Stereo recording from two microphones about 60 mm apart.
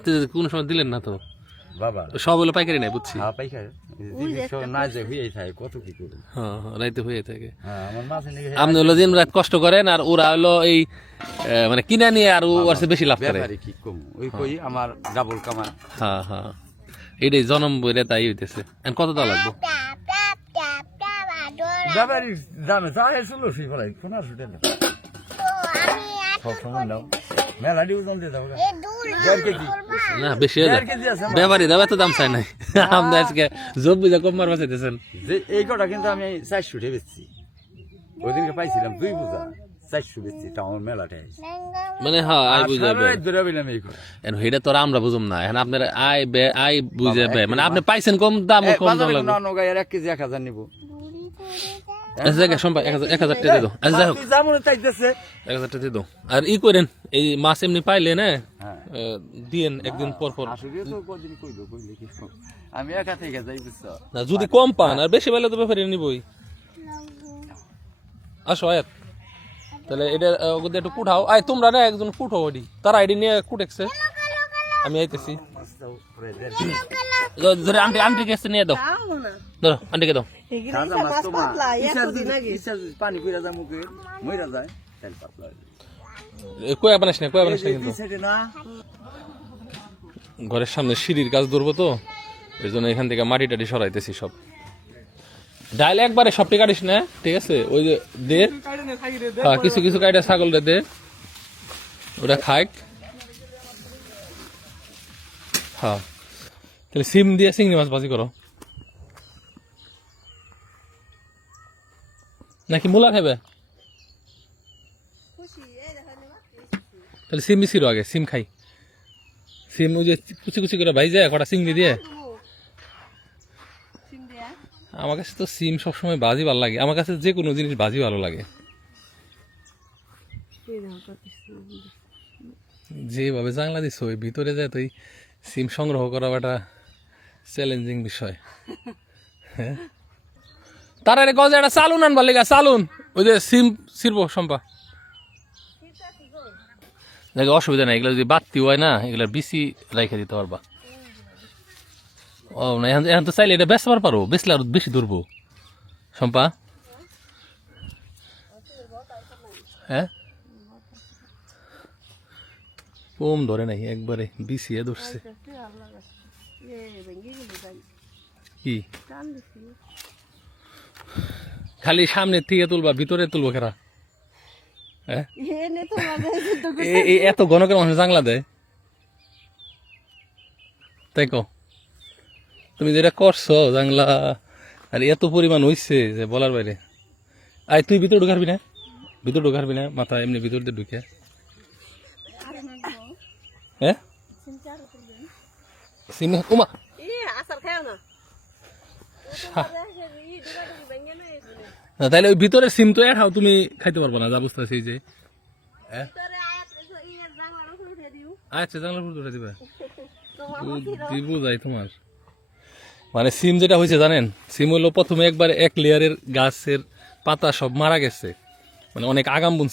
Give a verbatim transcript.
কোন সময় দিলেন না তো বাবা, সব হলো পাইকারি নাই বুঝছি। হ্যাঁ পাইকারি না যে হয়ে থাকে কত কি করে। হ্যাঁ রাইতে হয়ে থাকে। আপনি হলো দিন রাত কষ্ট করেন আর ওরা হলো এই মানে কিনা নিয়ে আর ওর চেয়ে বেশি লাভ করে। কি কম ওই কই আমার ডাবল কামাই। হ্যাঁ হ্যাঁ এটাই জনম বইরে তাই হইতেছে। এখন কত দাম লাগবে? ব্যাপারি দামে চাই ষোলো ফি ফলাই কোন আর শুটে না সব সময় দাও মেলা ডিউ দাম দিয়ে দাও না বেশি হয়ে যায়। ব্যাপারি দাও এত দাম চাই নাই। আপনি আজকে জব বুঝা কম মারবা চাইতেছেন যে এই কটা কিন্তু আমি চারশো উঠে বেচছি। ওই দিনকে পাইছিলাম দুই বুঝা চারশো বেচছি টাউন মেলাটাই মানে। হ্যাঁ আয় বুঝে এটা তো আমরা বুঝুম না। এখন আপনার আয় আয় বুঝে মানে আপনি পাইছেন কম দাম কম দাম লাগবে। এক কেজি এক হাজার নিবো এক হাজার টাকা দাও। আচ্ছা এক হাজার টাকা দাও আর ই করেন এই মাছ এমনি পাইলে না দিয়েন একদিন পর পর। আমি একা থেকে যাই বুঝছো না, যদি কম পান আর বেশি পাইলে তো ব্যাপারে নিবই। আসো আয়াত তাহলে এটা ওদের একটু কুঠাও। আয় তোমরা না একজন কুঠো ওডি তার আইডি নিয়ে কুটেছে আমি আইতেছি। ধরে আন্টি আন্টি কাছে নিয়ে দাও ধরো আন্টিকে দাও। পানি কইরা যায় মুখে মইরা যায় তেল পাতলা কই বানাস না কই বানাস না কিন্তু ঘরের সামনে সিঁড়ির কাজ ধরবো তো এর জন্য এখান থেকে মাটি টাটি সরাইতেছি সব। ডাইল একবারে সবটি কাটিস না ঠিক আছে? ওই যে দে হ্যাঁ কিছু কিছু কাইটা ছাগল দে ওটা খাইক। হ্যাঁ তাহলে সিম দিয়ে চিংড়ি মাছ ভাজি করো নাকি মূলা খাবে? তাহলে সিম মিশিরো আগে সিম খাই। সিম ওই যে কুচি কুচি করে ভাই যায় কটা চিংড়ি দিয়ে। আমার কাছে তো সিম সবসময় ভাজি ভালো লাগে। আমার কাছে যে কোনো জিনিস ভাজি ভালো লাগে যেভাবে জানলা দিস ওই ভিতরে যায় তো এই সিম সংগ্রহ করা একটা চ্যালেঞ্জিং বিষয়। হ্যাঁ তার আরে গজে একটা চালুন আনবার লেগা চালুন ওই যে সিম ছিড়বো সম্পা দেখে অসুবিধা নাই। এগুলো যদি বাড়তি হয় না এগুলো বেশি রাইখে দিতে পারবা। ও না এখন তো চাইলে এটা বেচবার পারো, বেচলে আর বেশি ধরবো সম্পা। হ্যাঁ কম ধরে নাই একবারে বিছিয়ে ধরছে। কি খালি সামনের থেকে তুলবা ভিতরে তুলবো কেরা? এত ঘন করে মানুষ জাংলা দেয় তাই কো তুমি যেটা করছো জাংলা আর এত পরিমাণ হইছে যে বলার বাইরে। আয় তুই ভিতরে ঢুকারবি না ভিতরে ঢুকারবি না মাথা এমনি ভিতর দিয়ে ঢুকে। হ্যাঁ সিম ওমা তাইলে ওই ভিতরের সিম তো এটাও তুমি খাইতে পারবো না যা বুঝতে পারছি। যে আচ্ছা জানলার উপর উঠে দিবা বুঝাই তোমার মানে সিম যেটা হয়েছে জানেন? সিম হলো প্রথমে একবার এক লেয়ারের গাছের পাতা সব মারা গেছে মানে অনেক আগাম বুনছে।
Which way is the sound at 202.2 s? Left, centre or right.
Centre.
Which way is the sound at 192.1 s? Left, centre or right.
Right.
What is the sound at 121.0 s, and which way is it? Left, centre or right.
Speech, centre.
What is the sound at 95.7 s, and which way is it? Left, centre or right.
A man's voice, centre.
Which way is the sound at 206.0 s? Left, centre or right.
Left.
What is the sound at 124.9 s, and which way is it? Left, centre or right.
Speech, centre.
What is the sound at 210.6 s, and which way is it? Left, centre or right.
Speech, left.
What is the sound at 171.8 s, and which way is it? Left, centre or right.
Speech, centre.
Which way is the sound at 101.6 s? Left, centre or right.
Right.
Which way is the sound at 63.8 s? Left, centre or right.
Centre.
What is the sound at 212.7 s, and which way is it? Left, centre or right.
A man's voice, centre.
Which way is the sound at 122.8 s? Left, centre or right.
Centre.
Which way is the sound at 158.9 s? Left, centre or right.
Centre.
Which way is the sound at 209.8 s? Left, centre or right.
Left.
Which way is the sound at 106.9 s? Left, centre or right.
Centre.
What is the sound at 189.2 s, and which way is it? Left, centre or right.
A man's voice, left.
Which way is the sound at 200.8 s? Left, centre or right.
Left.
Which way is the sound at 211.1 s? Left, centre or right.
Left.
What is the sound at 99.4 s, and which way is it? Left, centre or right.
A man's voice, left.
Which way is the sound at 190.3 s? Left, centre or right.
Centre.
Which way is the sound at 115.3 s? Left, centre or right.
Left.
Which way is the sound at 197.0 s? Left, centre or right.
Left.